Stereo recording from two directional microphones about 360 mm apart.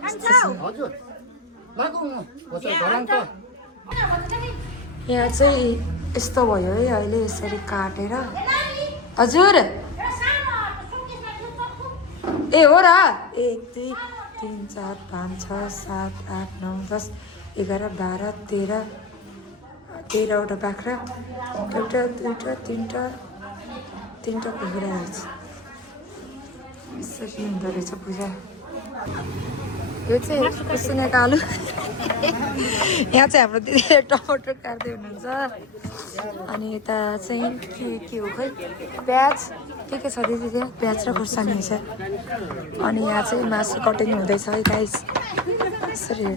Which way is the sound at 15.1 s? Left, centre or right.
Centre.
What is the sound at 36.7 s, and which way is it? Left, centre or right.
Speech, centre.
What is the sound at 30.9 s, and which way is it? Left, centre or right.
Speech, centre.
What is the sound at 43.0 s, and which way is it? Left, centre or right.
Speech, centre.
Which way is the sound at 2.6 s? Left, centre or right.
Centre.